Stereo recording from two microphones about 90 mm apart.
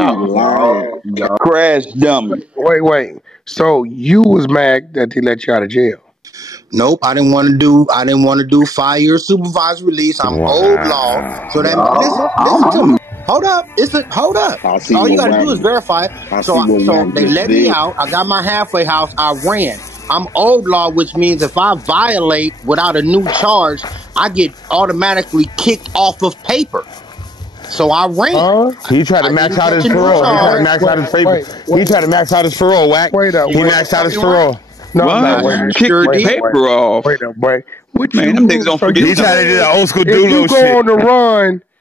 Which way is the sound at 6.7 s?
40° right (ahead or behind).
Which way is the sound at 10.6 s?
10° left (ahead or behind).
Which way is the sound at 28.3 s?
45° left (ahead or behind).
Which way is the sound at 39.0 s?
35° left (ahead or behind).